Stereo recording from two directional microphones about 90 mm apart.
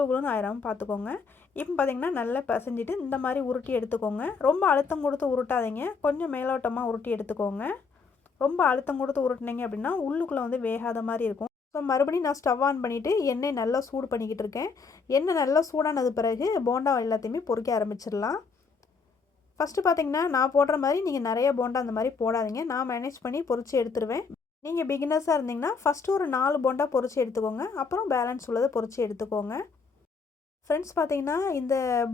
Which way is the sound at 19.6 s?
40° left (ahead or behind).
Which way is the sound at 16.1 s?
40° left (ahead or behind).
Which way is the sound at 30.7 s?
30° left (ahead or behind).